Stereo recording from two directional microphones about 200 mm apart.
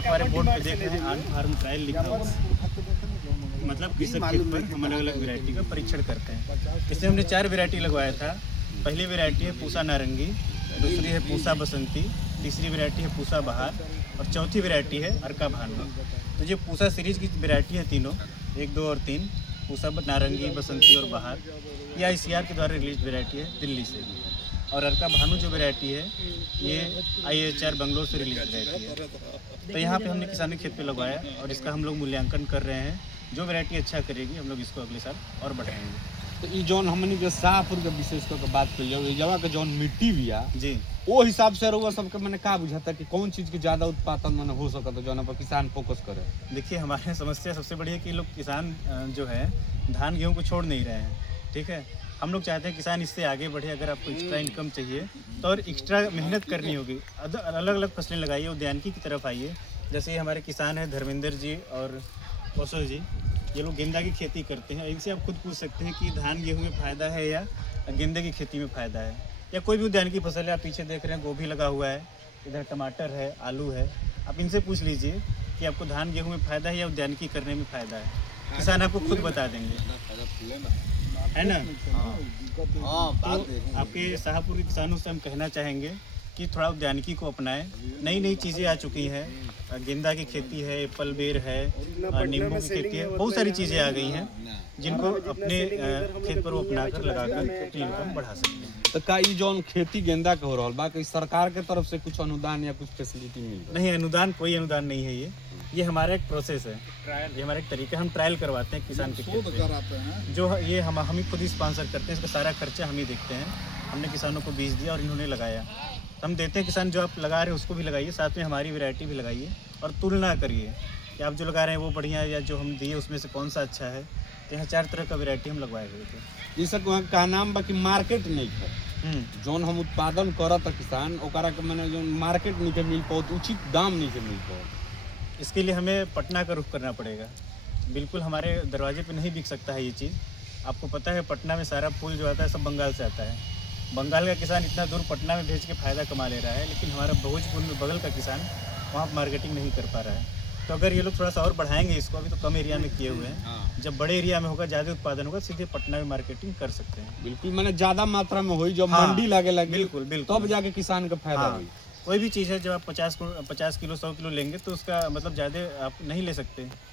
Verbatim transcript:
हमारे बोर्ड पे देख रहे हैं फार्म ट्रायल लिखा हुआ है, मतलब कृषक खेत पर हम अलग अलग वैरायटी का परीक्षण करते हैं। इसमें हमने चार वैरायटी लगवाया था। पहली वैरायटी है पूसा नारंगी, दूसरी है पूसा बसंती, तीसरी वैरायटी है पूसा बहार और चौथी वैरायटी है अर्का भानु। तो ये पूसा सीरीज की वैरायटी है तीनों, एक दो और तीन, पूसा नारंगी, बसंती और बहार, ये आई सी आर के द्वारा रिलीज वैरायटी है दिल्ली से। और अर्का भानु जो वैरायटी है ये आई एच आर बेंगलोर से रिलीज वैरायटी है। तो यहाँ पे हमने किसानी खेत पे लगवाया और इसका हम लोग मूल्यांकन कर रहे हैं। जो वैरायटी अच्छा करेगी हम लोग इसको अगले साल और बढ़ाएंगे। तो ये जौन हमने के साफ के विशेष कर बात कर जवा के जौन मिट्टी भी आ जी वो हिसाब से रहुआ सबके मैंने का बुझाता कि कौन चीज़ के ज़्यादा उत्पादन मैंने हो सकता है जौन पर किसान फोकस करे। देखिए हमारे समस्या सबसे बड़ी है कि लोग किसान जो है धान गेहूँ को छोड़ नहीं रहे हैं, ठीक है। हम लोग चाहते हैं किसान इससे आगे बढ़े। अगर आपको एक्स्ट्रा इनकम चाहिए तो और एक्स्ट्रा मेहनत करनी होगी, अलग अलग फसलें लगाइए, उद्यानिकी की तरफ आइए। जैसे हमारे किसान हैं धर्मेंद्र जी और कौशल जी, ये लोग गेंदा की खेती करते हैं। इनसे आप खुद पूछ सकते हैं कि धान गेहूं में फ़ायदा है या गेंदे की खेती में फ़ायदा है, या कोई भी उद्यानिकी फसल है। आप पीछे देख रहे हैं गोभी लगा हुआ है, इधर टमाटर है, आलू है। आप इनसे पूछ लीजिए कि आपको धान गेहूं में फ़ायदा है या उद्यानिकी करने में फ़ायदा है। किसान आपको खुद बता देंगे, है ना। तो आपके शाहपुर के किसानों से हम कहना चाहेंगे कि थोड़ा उद्यानिकी को अपनाएं। नई नई चीज़ें आ चुकी हैं, गेंदा की खेती है, एप्पल बेर है, नींबू की खेती है, बहुत सारी चीज़ें आ गई हैं जिनको अपने खेत पर वो अपनाकर लगाकर अपनी इनकम बढ़ा सकते हैं। तो का ये जो खेती गेंदा के हो रहा है बाकी सरकार के तरफ से कुछ अनुदान या कुछ फैसिलिटी मिल रहा है? नहीं, अनुदान कोई अनुदान नहीं है। ये ये हमारा एक प्रोसेस है, ये हमारा एक तरीका, हम ट्रायल करवाते हैं किसान के खेत में। जो ये हम हम ही खुद ही स्पॉन्सर करते हैं, इसका सारा खर्चा हम ही देखते हैं। हमने किसानों को बीज दिया और इन्होंने लगाया। हम देते हैं किसान जो आप लगा रहे हैं उसको भी लगाइए, साथ में हमारी वैरायटी भी लगाइए और तुलना करिए कि आप जो लगा रहे हैं वो बढ़िया है या जो हम दिए उसमें से कौन सा अच्छा है। तो यहाँ चार तरह का वैरायटी हम लगवाए हुए थे। जैसा वहाँ का नाम बाकी मार्केट नहीं है, जौन हम उत्पादन करत किसान ओकरा के मैंने जो मार्केट नहीं के मिल पाओ, उचित दाम नहीं के मिल पाओ। इसके लिए हमें पटना का रुख करना पड़ेगा। बिल्कुल हमारे दरवाजे पे नहीं बिक सकता है ये चीज़। आपको पता है पटना में सारा फूल जो आता है सब बंगाल से आता है। बंगाल का किसान इतना दूर पटना में भेज के फ़ायदा कमा ले रहा है, लेकिन हमारा भोजपुर में बगल का किसान वहाँ मार्केटिंग नहीं कर पा रहा है। तो अगर ये लोग थोड़ा सा और बढ़ाएंगे इसको, अभी तो कम एरिया में किए हुए हैं, जब बड़े एरिया में होगा, ज़्यादा उत्पादन होगा, सीधे पटना में मार्केटिंग कर सकते हैं। बिल्कुल, मैंने ज़्यादा मात्रा में हुई, जब मंडी लगे लगे बिल्कुल बिल्कुल तब जाके किसान का फायदा हुई। कोई भी चीज़ है जब आप पचास पचास किलो सौ किलो लेंगे तो उसका मतलब ज़्यादा आप नहीं ले सकते।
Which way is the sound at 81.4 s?
40° right (ahead or behind).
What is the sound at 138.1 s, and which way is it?
Speech, 5° left (ahead or behind).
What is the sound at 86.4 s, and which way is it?
Speech, 10° left (ahead or behind).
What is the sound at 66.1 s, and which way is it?
Speech, 40° right (ahead or behind).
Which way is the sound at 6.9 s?
10° left (ahead or behind).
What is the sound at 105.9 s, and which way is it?
A man's voice, 20° left (ahead or behind).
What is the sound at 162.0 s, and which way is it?
Speech, 15° left (ahead or behind).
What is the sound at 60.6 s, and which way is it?
A man's voice, 15° left (ahead or behind).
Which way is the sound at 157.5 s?
25° right (ahead or behind).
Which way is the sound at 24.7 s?
5° left (ahead or behind).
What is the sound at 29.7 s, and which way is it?
Speech, 10° left (ahead or behind).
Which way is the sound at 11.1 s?
10° left (ahead or behind).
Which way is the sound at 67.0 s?
20° right (ahead or behind).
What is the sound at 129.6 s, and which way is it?
Speech, 20° right (ahead or behind).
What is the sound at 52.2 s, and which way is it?
A man's voice, centre (ahead or behind).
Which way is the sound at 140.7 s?
10° left (ahead or behind).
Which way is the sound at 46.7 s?
15° left (ahead or behind).